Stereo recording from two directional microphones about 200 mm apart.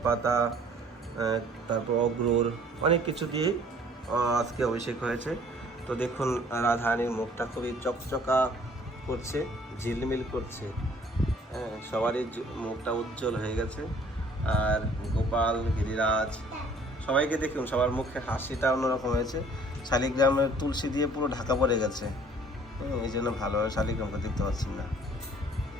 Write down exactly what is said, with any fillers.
পাতা, তারপর অগ্রুর অনেক কিছু দিয়ে আজকে অভিষেক হয়েছে। তো দেখুন রাধারানীর মুখটা খুবই চকচকা করছে, ঝিলমিল করছে, হ্যাঁ সবারই মুখটা উজ্জ্বল হয়ে গেছে। আর গোপাল, গিরিরাজ সবাইকে দেখুন সবার মুখে হাসিটা অন্যরকম হয়েছে। শালিগ্রামের তুলসী দিয়ে পুরো ঢাকা পড়ে গেছে, এই জন্য ভালোভাবে শালিগ্রামকে দেখতে পাচ্ছেন না।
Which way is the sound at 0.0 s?
15° right (ahead or behind).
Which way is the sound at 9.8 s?
10° left (ahead or behind).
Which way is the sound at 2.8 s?
30° right (ahead or behind).